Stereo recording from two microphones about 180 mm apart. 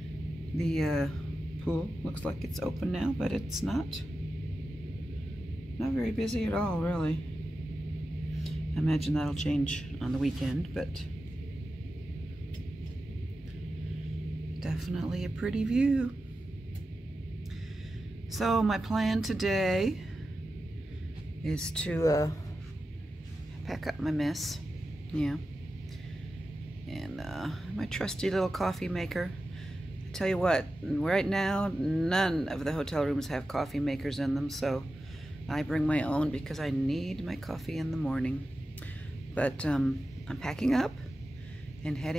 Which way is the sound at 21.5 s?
5° left (ahead or behind).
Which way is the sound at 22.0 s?
20° left (ahead or behind).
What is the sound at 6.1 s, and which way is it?
Speech, 5° left (ahead or behind).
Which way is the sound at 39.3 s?
5° left (ahead or behind).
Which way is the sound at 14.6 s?
Centre (ahead or behind).